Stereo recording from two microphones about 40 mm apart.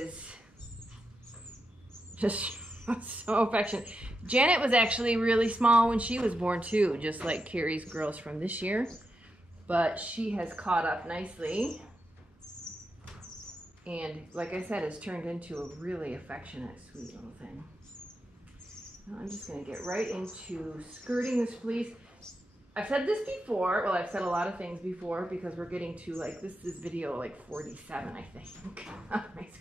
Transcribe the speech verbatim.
is just so affectionate. Janet was actually really small when she was born too, just like Carrie's girls from this year. But she has caught up nicely. And like I said, it's turned into a really affectionate, sweet little thing. Now I'm just gonna get right into skirting this fleece. I've said this before, well, I've said a lot of things before because we're getting to like, this is video like forty-seven, I think, on my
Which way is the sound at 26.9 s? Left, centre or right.
Right.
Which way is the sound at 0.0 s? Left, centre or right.
Right.